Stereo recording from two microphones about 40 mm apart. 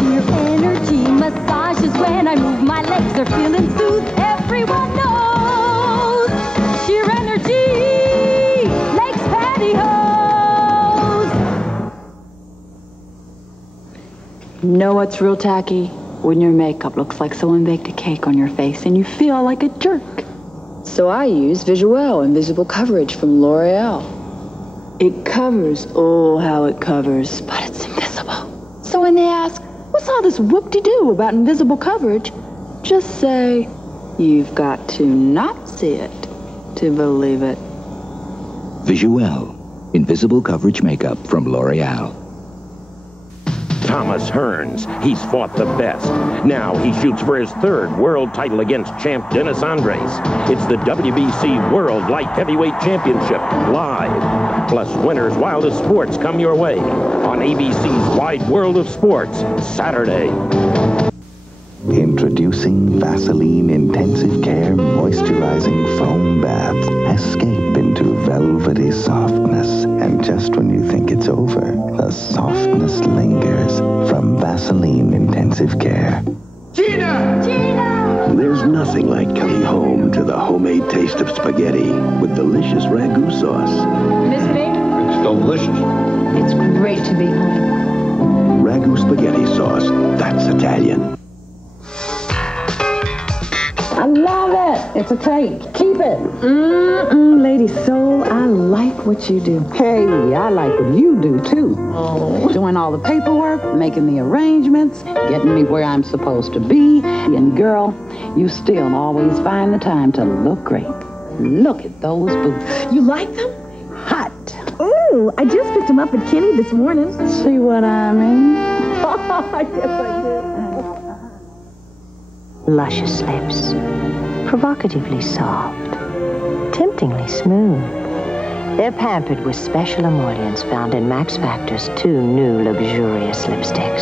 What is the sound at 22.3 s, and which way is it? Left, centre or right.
A woman's voice, left.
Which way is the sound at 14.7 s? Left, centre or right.
Left.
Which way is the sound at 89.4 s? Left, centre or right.
Left.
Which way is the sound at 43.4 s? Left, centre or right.
Left.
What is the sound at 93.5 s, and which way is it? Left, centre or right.
Speech, left.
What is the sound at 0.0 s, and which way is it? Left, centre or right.
Music, left.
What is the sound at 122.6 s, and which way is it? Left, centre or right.
Speech, left.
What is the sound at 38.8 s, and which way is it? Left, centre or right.
Speech, centre.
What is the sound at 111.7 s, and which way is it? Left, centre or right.
Speech, left.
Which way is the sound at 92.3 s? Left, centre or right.
Left.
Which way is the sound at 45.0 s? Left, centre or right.
Left.